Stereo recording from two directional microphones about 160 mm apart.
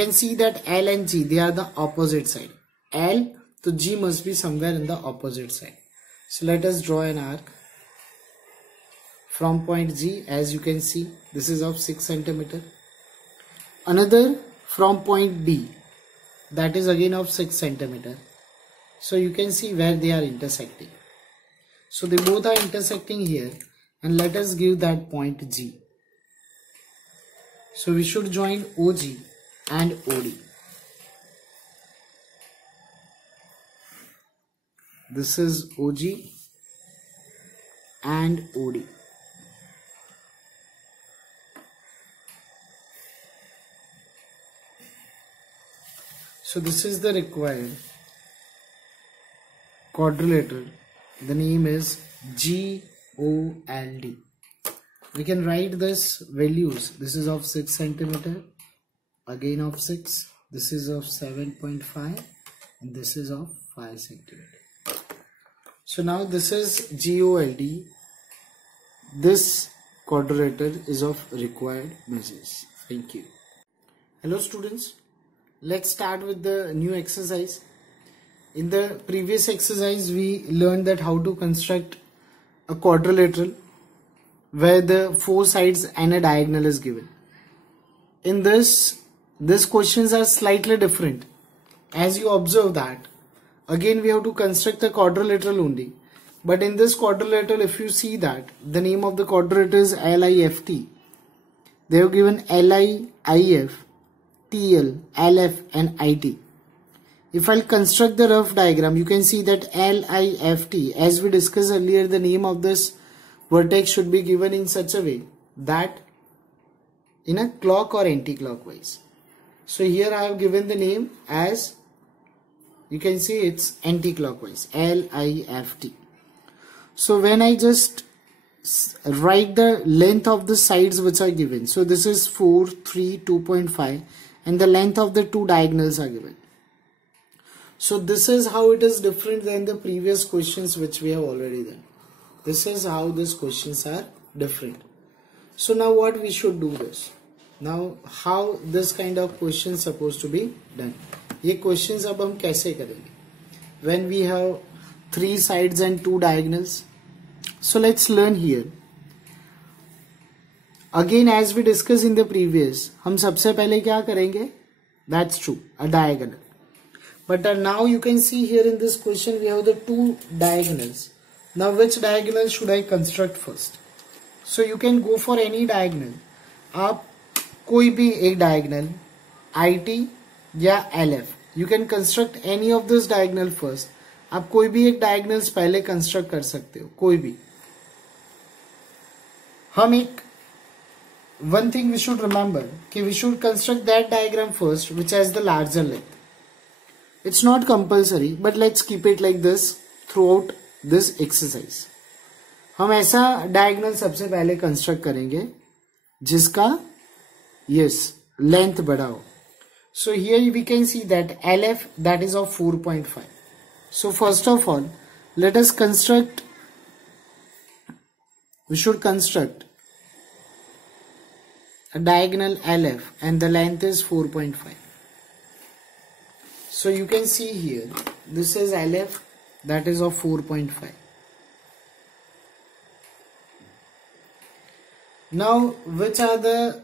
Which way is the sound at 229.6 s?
10° left (ahead or behind).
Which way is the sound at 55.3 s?
10° left (ahead or behind).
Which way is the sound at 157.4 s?
15° right (ahead or behind).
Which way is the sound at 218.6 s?
15° right (ahead or behind).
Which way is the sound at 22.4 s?
5° left (ahead or behind).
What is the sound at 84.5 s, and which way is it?
Speech, centre (ahead or behind).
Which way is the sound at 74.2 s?
15° right (ahead or behind).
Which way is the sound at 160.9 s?
5° right (ahead or behind).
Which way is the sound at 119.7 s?
10° right (ahead or behind).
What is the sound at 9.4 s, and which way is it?
Speech, 10° right (ahead or behind).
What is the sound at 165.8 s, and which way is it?
Speech, 10° right (ahead or behind).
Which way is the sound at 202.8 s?
15° right (ahead or behind).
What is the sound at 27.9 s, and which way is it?
Speech, 5° left (ahead or behind).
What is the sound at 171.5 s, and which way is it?
Speech, 10° right (ahead or behind).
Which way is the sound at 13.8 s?
25° right (ahead or behind).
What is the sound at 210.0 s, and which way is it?
Speech, centre (ahead or behind).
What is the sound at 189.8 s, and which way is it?
Speech, 10° left (ahead or behind).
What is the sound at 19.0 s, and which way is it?
Speech, 5° left (ahead or behind).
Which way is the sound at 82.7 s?
10° right (ahead or behind).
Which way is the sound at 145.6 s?
25° right (ahead or behind).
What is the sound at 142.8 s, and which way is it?
Speech, 25° right (ahead or behind).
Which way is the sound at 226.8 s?
5° right (ahead or behind).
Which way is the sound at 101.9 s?
20° right (ahead or behind).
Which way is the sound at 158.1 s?
20° right (ahead or behind).